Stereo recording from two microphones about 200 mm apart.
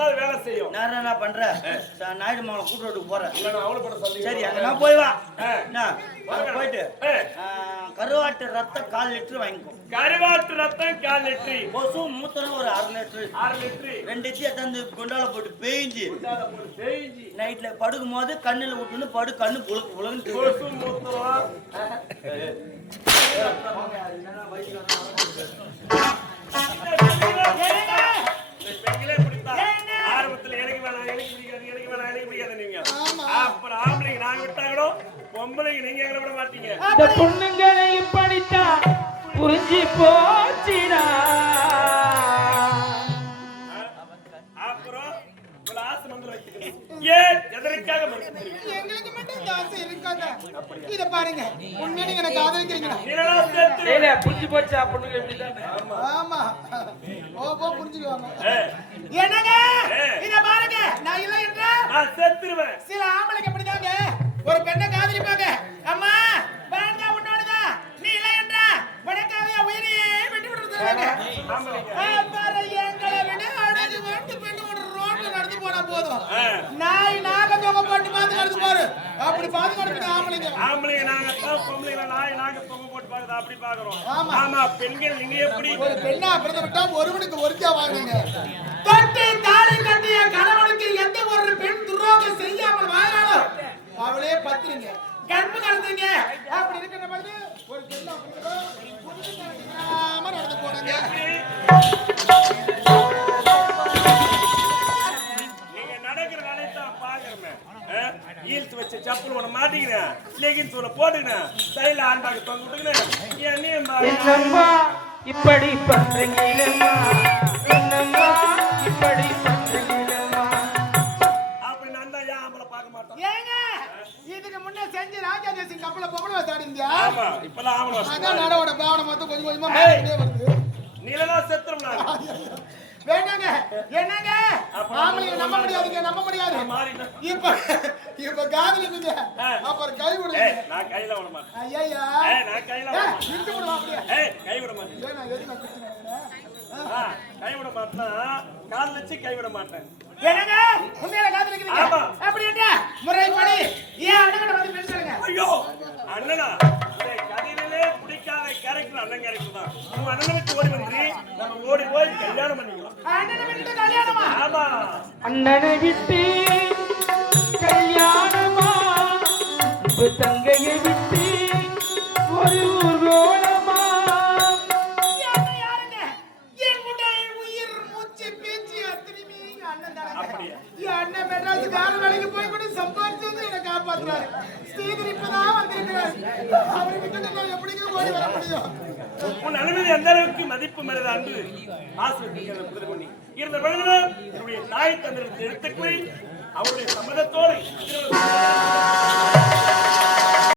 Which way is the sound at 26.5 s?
15° right (ahead or behind).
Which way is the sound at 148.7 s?
20° left (ahead or behind).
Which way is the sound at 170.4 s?
5° left (ahead or behind).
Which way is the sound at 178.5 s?
Centre (ahead or behind).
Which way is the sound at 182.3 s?
5° left (ahead or behind).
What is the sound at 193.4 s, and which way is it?
A man's voice, 10° left (ahead or behind).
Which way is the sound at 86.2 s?
Centre (ahead or behind).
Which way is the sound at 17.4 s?
5° left (ahead or behind).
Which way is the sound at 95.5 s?
Centre (ahead or behind).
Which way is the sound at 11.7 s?
10° left (ahead or behind).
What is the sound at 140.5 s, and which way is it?
A man's voice, 15° left (ahead or behind).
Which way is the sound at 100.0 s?
5° left (ahead or behind).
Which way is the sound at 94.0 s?
Centre (ahead or behind).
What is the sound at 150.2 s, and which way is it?
A man's voice, 5° left (ahead or behind).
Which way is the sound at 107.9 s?
15° left (ahead or behind).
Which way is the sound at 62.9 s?
5° left (ahead or behind).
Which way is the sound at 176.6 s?
Centre (ahead or behind).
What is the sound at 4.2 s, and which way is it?
A man's voice, 5° left (ahead or behind).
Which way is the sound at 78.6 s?
Centre (ahead or behind).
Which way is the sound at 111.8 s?
15° left (ahead or behind).